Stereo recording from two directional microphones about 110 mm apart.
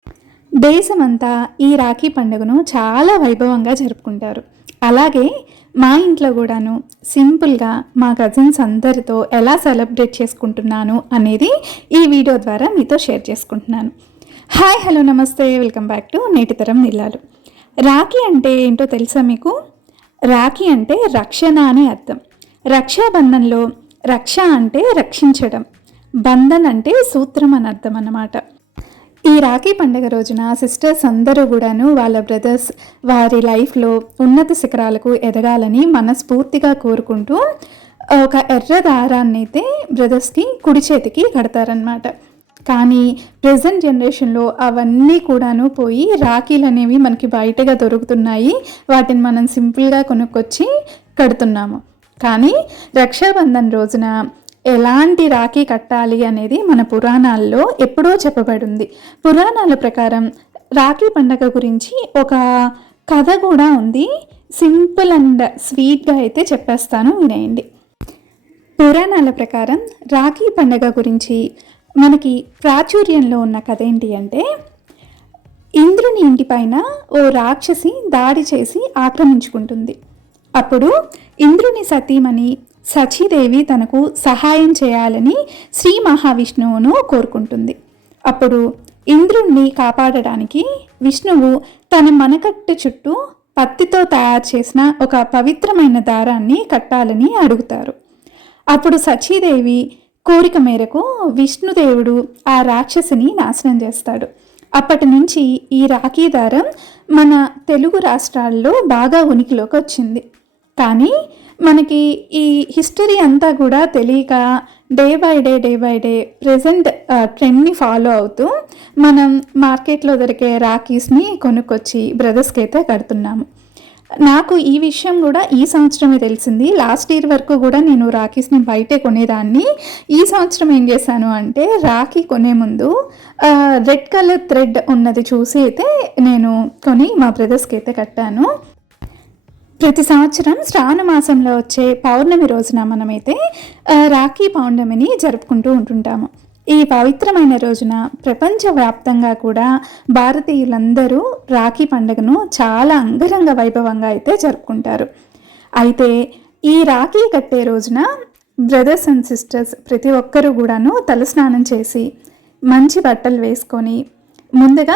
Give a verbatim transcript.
దేశమంతా ఈ రాఖీ పండుగను చాలా వైభవంగా జరుపుకుంటారు. అలాగే మా ఇంట్లో కూడాను సింపుల్గా మా కజిన్స్ అందరితో ఎలా సెలబ్రేట్ చేసుకుంటున్నాను అనేది ఈ వీడియో ద్వారా మీతో షేర్ చేసుకుంటున్నాను. హాయ్, హలో, నమస్తే, వెల్కమ్ బ్యాక్ టు నేటితరం ఇల్లాలు. రాఖీ అంటే ఏంటో తెలుసా మీకు? రాఖీ అంటే రక్షణ అని అర్థం. రక్షాబంధంలో రక్ష అంటే రక్షించడం, బంధన్ అంటే సూత్రం అని అర్థం అన్నమాట. ఈ రాఖీ పండుగ రోజున సిస్టర్స్ అందరూ కూడాను వాళ్ళ బ్రదర్స్ వారి లైఫ్లో ఉన్నత శిఖరాలకు ఎదగాలని మనస్ఫూర్తిగా కోరుకుంటూ ఒక ఎర్ర దారాన్ని అయితే బ్రదర్స్కి కుడి చేతికి కడతారనమాట. కానీ ప్రజెంట్ జనరేషన్లో అవన్నీ కూడాను పోయి రాఖీలు అనేవి మనకి బయటగా దొరుకుతున్నాయి. వాటిని మనం సింపుల్గా కొనుక్కొచ్చి కడుతున్నాము. కానీ రక్షాబంధన్ రోజున ఎలాంటి రాఖీ కట్టాలి అనేది మన పురాణాల్లో ఎప్పుడో చెప్పబడింది. పురాణాల ప్రకారం రాఖీ పండగ గురించి ఒక కథ కూడా ఉంది. సింపుల్ అండ్ స్వీట్గా అయితే చెప్పేస్తాను, వినేయండి. పురాణాల ప్రకారం రాఖీ పండగ గురించి మనకి ప్రాచుర్యంలో ఉన్న కథ ఏంటి అంటే, ఇంద్రుని ఇంటిపైన ఓ రాక్షసి దాడి చేసి ఆక్రమించుకుంటుంది. అప్పుడు ఇంద్రుని సతీమణి సచీదేవి తనకు సహాయం చేయాలని శ్రీ మహావిష్ణువును కోరుకుంటుంది. అప్పుడు ఇంద్రుణ్ణి కాపాడడానికి విష్ణువు తన మనకట్టు చుట్టూ పత్తితో తయారు చేసిన ఒక పవిత్రమైన దారాన్ని కట్టాలని అడుగుతారు. అప్పుడు సచీదేవి కోరిక మేరకు విష్ణుదేవుడు ఆ రాక్షసిని నాశనం చేస్తాడు. అప్పటి నుంచి ఈ రాఖీ దారం మన తెలుగు రాష్ట్రాల్లో బాగా ఉనికిలోకి వచ్చింది. కానీ మనకి ఈ హిస్టరీ అంతా కూడా తెలియక day by day day by day present ట్రెండ్ని follow అవుతూ మనం మార్కెట్లో దొరికే రాఖీస్ని కొనుక్కొచ్చి బ్రదర్స్కి అయితే కడుతున్నాము. నాకు ఈ విషయం కూడా ఈ సంవత్సరమే తెలిసింది. లాస్ట్ ఇయర్ వరకు కూడా నేను రాఖీస్ని బయటే కొనేదాన్ని. ఈ సంవత్సరం ఏం చేశాను అంటే, రాఖీ కొనే ముందు రెడ్ కలర్ థ్రెడ్ ఉన్నది చూసి అయితే నేను కొని మా బ్రదర్స్కి అయితే కట్టాను. ప్రతి సంవత్సరం శ్రావణ మాసంలో వచ్చే పౌర్ణమి రోజున మనమైతే రాఖీ పౌర్ణమిని జరుపుకుంటూ ఉంటుంటాము. ఈ పవిత్రమైన రోజున ప్రపంచవ్యాప్తంగా కూడా భారతీయులందరూ రాఖీ పండుగను చాలా అంగరంగ వైభవంగా అయితే జరుపుకుంటారు. అయితే ఈ రాఖీ కట్టే రోజున బ్రదర్స్ అండ్ సిస్టర్స్ ప్రతి ఒక్కరూ కూడాను తలస్నానం చేసి మంచి బట్టలు వేసుకొని ముందుగా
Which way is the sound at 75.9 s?
40° right (ahead or behind).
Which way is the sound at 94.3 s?
45° right (ahead or behind).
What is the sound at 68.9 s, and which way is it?
A woman's voice, 55° right (ahead or behind).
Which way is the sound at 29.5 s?
40° right (ahead or behind).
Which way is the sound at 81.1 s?
50° right (ahead or behind).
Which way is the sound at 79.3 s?
30° right (ahead or behind).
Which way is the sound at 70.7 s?
40° right (ahead or behind).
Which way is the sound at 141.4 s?
40° right (ahead or behind).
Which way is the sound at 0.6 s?
40° right (ahead or behind).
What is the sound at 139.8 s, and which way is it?
A woman's voice, 45° right (ahead or behind).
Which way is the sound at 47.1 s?
40° right (ahead or behind).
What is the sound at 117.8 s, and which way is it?
A woman's voice, 40° right (ahead or behind).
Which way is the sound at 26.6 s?
40° right (ahead or behind).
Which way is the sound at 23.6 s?
45° right (ahead or behind).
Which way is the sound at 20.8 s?
50° right (ahead or behind).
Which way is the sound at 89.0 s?
45° right (ahead or behind).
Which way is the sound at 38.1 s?
45° right (ahead or behind).